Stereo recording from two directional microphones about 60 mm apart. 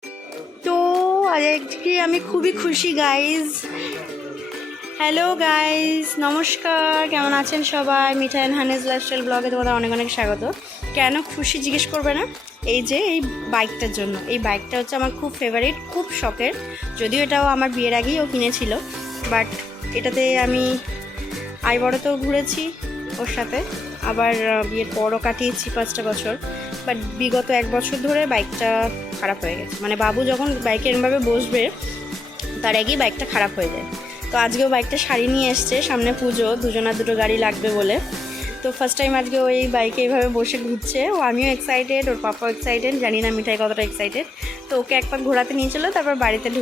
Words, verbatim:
তো আজকে আমি খুবই খুশি গাইজ। হ্যালো গাইজ, নমস্কার, কেমন আছেন সবাই? মিঠা অ্যান্ড হানিজ লাইফস্টাইল ব্লগে তোমাদের অনেক অনেক স্বাগত। কেন খুশি জিজ্ঞেস করবে না? এই যে এই বাইকটার জন্য। এই বাইকটা হচ্ছে আমার খুব ফেভারিট, খুব শখের। যদিও এটাও আমার বিয়ের আগেই ও কিনেছিল, বাট এটাতে আমি আই বড়তেও ঘুরেছি ওর সাথে, আবার বিয়ের পরও কাটিয়েছি পাঁচটা বছর। বাট বিগত এক বছর ধরে বাইকটা খারাপ হয়ে গেছে। মানে বাবু যখন বাইকে এরমভাবে বসবে তার আগেই বাইকটা খারাপ হয়ে যায়। তো আজকেও বাইকটা শাড়ি নিয়ে এসছে, সামনে পুজো, দুজনার দুটো গাড়ি লাগবে বলে। তো ফার্স্ট টাইম আজকে ওই বাইকে এইভাবে বসে ঘুরছে। ও আমিও এক্সাইটেড, ওর পাপাও এক্সাইটেড, জানি না মিঠাই কতটা এক্সাইটেড। তো ওকে এক পাক ঘোরাতে নিয়ে চলো, তারপর বাড়িতে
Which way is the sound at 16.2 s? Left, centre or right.
Centre.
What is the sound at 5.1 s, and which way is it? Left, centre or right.
Music, centre.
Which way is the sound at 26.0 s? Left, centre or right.
Centre.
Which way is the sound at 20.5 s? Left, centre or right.
Centre.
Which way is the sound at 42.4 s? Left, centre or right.
Right.